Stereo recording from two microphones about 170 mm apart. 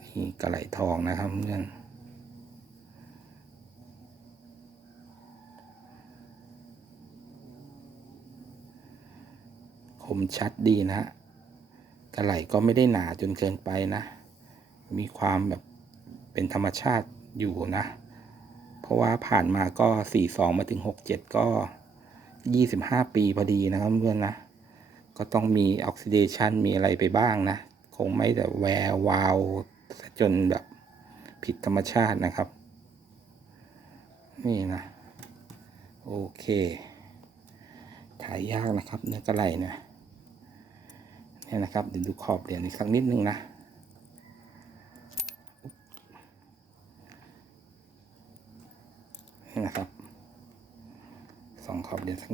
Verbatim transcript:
นี่กระไหลทองนะครับเพื่อนคมชัดดีนะกระไหลก็ไม่ได้หนาจนเกินไปนะมีความแบบเป็นธรรมชาติอยู่นะเพราะว่าผ่านมาก็สี่สองมาถึงหกเจ็ดก็ยี่สิบห้าปีพอดีนะครับเพื่อนนะก็ต้องมีออกซิเดชันมีอะไรไปบ้างนะคงไม่แต่แวววาวจนแบบผิดธรรมชาตินะครับนี่นะโอเคถ่ายยากนะครับเนื้อกระไหลเนี่ยนี่นะครับเดี๋ยวดูขอบเหรียญอีกสักนิดนึงนะนี่นะครับสองขอบเหรียญ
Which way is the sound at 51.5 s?
20° right (ahead or behind).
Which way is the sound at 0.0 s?
20° right (ahead or behind).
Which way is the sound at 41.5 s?
20° right (ahead or behind).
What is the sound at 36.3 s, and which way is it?
Speech, 25° right (ahead or behind).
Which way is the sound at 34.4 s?
20° right (ahead or behind).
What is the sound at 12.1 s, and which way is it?
Speech, 25° right (ahead or behind).